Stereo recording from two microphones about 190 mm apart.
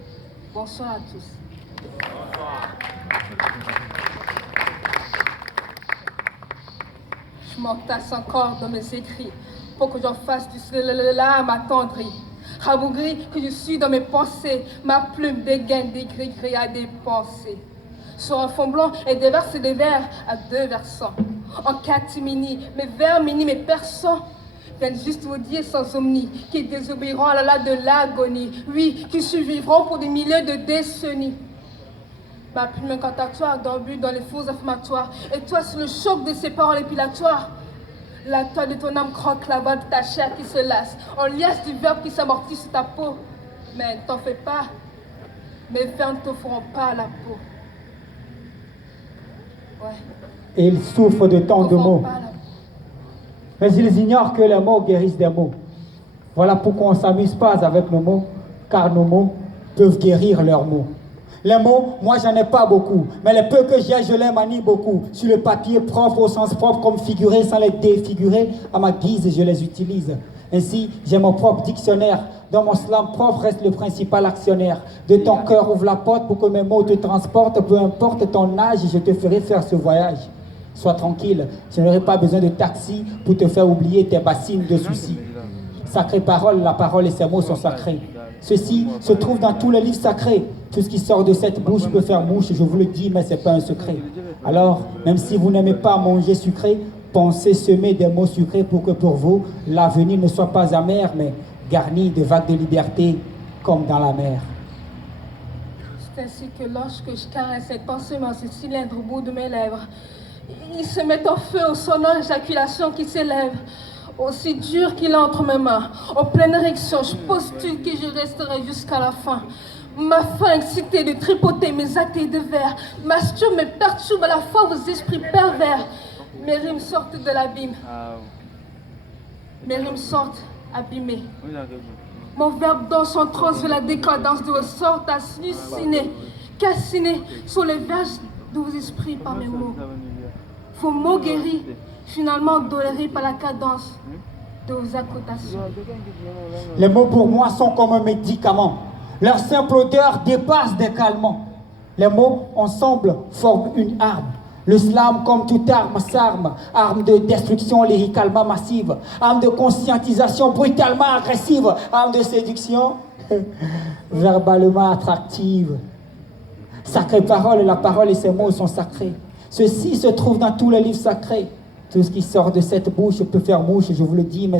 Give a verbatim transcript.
Bonsoir à tous. Bonsoir. Je m'entasse encore dans mes écrits pour que j'en fasse du slam attendri. Rabougri que je suis dans mes pensées, ma plume dégaine des gris-gris à des pensées. Sur un fond blanc et déverse des vers à deux versants. En catimini, mes vers mini, mes persans viennent juste vous dire sans omni, qui désobéiront à la la de l'agonie, oui, qui survivront pour des milliers de décennies. Ma plume incantatoire d'embut dans les faux affirmatoires, et toi sur le choc de ces paroles épilatoires. La toile de ton âme croque la voix de ta chair qui se lasse, en liasse du verbe qui s'amortit sur ta peau. Mais ne t'en fais pas, mes vers ne t'offront pas la peau. Ouais. Et ils souffrent de tant de mots. Mais ils ignorent que les mots guérissent des mots. Voilà pourquoi on ne s'amuse pas avec nos mots, car nos mots peuvent guérir leurs mots. Les mots, moi j'en ai pas beaucoup, mais les peu que j'ai, je les manie beaucoup. Sur le papier propre, au sens propre, comme figuré, sans les défigurer, à ma guise, je les utilise. Ainsi, j'ai mon propre dictionnaire. Dans mon slam propre reste le principal actionnaire. De ton cœur ouvre la porte pour que mes mots te transportent. Peu importe ton âge, je te ferai faire ce voyage. Sois tranquille, je n'aurai pas besoin de taxi pour te faire oublier tes bassines de soucis. Sacrée parole, la parole et ses mots sont sacrés. Ceci se trouve dans tous les livres sacrés. Tout ce qui sort de cette bouche peut faire mouche, je vous le dis, mais ce n'est pas un secret. Alors, même si vous n'aimez pas manger sucré, pensez semer des mots sucrés pour que pour vous, l'avenir ne soit pas amer, mais garni de vagues de liberté, comme dans la mer. C'est ainsi que lorsque je caresse cette pensée dans ce cylindre au bout de mes lèvres, il se met en feu aux sonores éjaculations qui s'élèvent. Aussi dur qu'il est entre mes mains, en pleine érection, je postule que je resterai jusqu'à la fin. Ma faim excitée de tripoter mes athées de verre, masturbe me perturbe à la fois vos esprits pervers. Mes rimes sortent de l'abîme. Mes rimes sortent abîmées. Mon verbe danse en transe de la décadence de vos sortes hallucinées, cassinés sur les verges de vos esprits par mes mots. Vos mots guéris, finalement dolérés par la cadence de vos accotations. Les mots pour moi sont comme un médicament. Leur simple odeur dépasse des calmants. Les mots ensemble forment une arme. Le slam, comme toute arme, s'arme. Arme de destruction lyricalement massive. Arme de conscientisation brutalement agressive. Arme de séduction verbalement attractive. Sacrée parole, la parole et ses mots sont sacrés. Ceci se trouve dans tous les livres sacrés. Tout ce qui sort de cette bouche peut faire mouche, je vous le dis, mais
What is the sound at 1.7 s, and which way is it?
Speech, 40° left (ahead or behind).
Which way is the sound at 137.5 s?
20° right (ahead or behind).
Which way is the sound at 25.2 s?
25° right (ahead or behind).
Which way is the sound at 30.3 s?
25° right (ahead or behind).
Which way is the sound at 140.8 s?
20° right (ahead or behind).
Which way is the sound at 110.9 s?
25° right (ahead or behind).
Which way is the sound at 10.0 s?
25° right (ahead or behind).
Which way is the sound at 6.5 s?
40° left (ahead or behind).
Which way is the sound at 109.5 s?
20° right (ahead or behind).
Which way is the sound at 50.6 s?
25° right (ahead or behind).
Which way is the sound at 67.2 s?
25° right (ahead or behind).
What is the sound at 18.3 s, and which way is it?
A woman's voice, 25° right (ahead or behind).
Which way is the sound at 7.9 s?
25° right (ahead or behind).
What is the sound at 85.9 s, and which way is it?
A man's voice, 25° right (ahead or behind).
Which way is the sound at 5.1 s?
65° left (ahead or behind).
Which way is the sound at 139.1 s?
20° right (ahead or behind).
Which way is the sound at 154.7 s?
20° right (ahead or behind).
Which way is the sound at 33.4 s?
20° right (ahead or behind).